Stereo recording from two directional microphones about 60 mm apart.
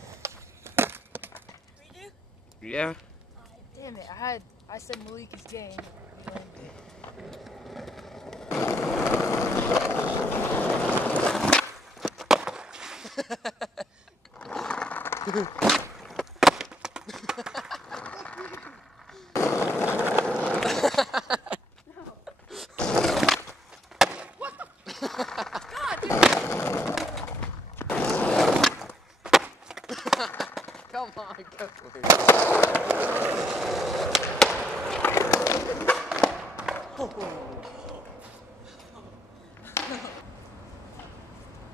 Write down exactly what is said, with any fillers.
We do? Yeah. Oh, damn it! I had I said Malik is gay. What the? God, dude. Come on, go for it. Oh.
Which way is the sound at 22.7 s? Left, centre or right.
Centre.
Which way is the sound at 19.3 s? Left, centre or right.
Left.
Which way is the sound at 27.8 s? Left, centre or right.
Left.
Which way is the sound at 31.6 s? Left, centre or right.
Left.